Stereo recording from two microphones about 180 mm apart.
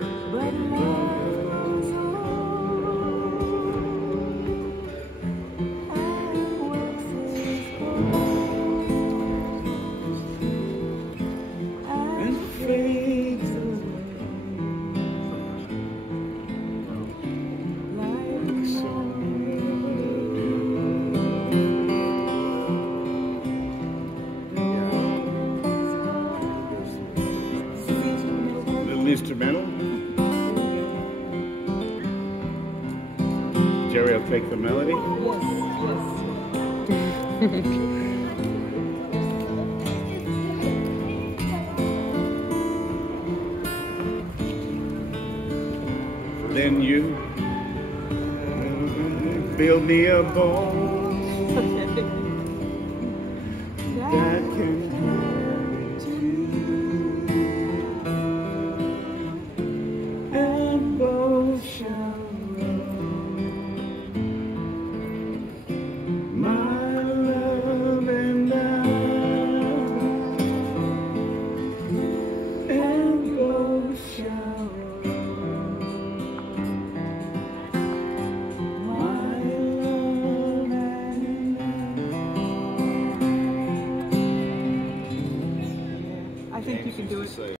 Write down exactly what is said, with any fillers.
Instrumental. Jerry will take the melody. Yes, yes. Then you build me a boat that can carry two. I think you can do it.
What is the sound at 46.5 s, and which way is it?
Music, 45° left (ahead or behind).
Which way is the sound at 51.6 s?
40° left (ahead or behind).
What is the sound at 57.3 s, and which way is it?
Music, 45° left (ahead or behind).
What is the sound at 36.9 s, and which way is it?
Music, 50° left (ahead or behind).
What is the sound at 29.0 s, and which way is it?
Music, 45° left (ahead or behind).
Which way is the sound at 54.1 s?
50° left (ahead or behind).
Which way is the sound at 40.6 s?
40° left (ahead or behind).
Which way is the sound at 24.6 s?
40° left (ahead or behind).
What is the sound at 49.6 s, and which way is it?
Music, 50° left (ahead or behind).